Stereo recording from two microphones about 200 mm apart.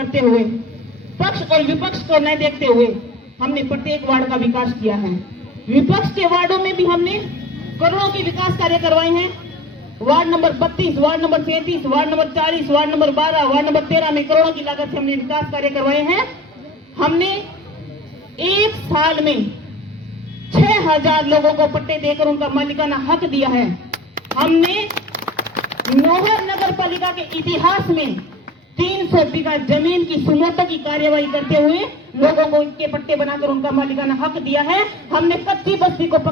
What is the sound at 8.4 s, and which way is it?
A man's voice, 25° right (ahead or behind).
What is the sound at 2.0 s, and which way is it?
A man's voice, 30° right (ahead or behind).